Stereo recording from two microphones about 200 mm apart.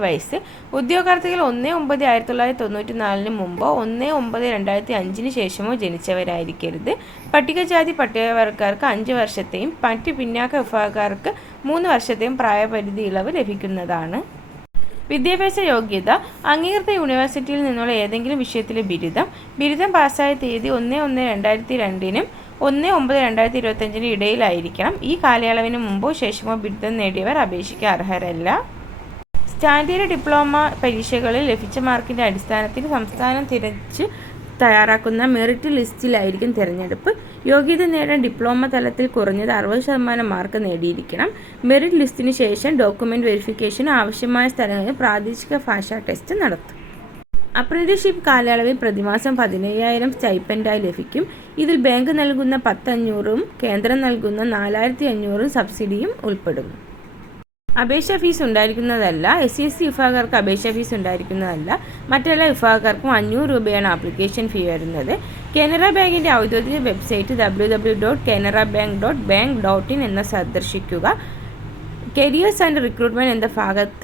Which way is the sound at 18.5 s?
5° right (ahead or behind).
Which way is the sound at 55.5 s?
10° right (ahead or behind).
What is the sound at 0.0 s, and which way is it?
A woman's voice, 5° right (ahead or behind).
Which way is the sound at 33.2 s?
20° right (ahead or behind).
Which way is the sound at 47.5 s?
10° right (ahead or behind).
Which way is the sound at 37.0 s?
10° right (ahead or behind).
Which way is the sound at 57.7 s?
15° right (ahead or behind).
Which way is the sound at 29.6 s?
5° right (ahead or behind).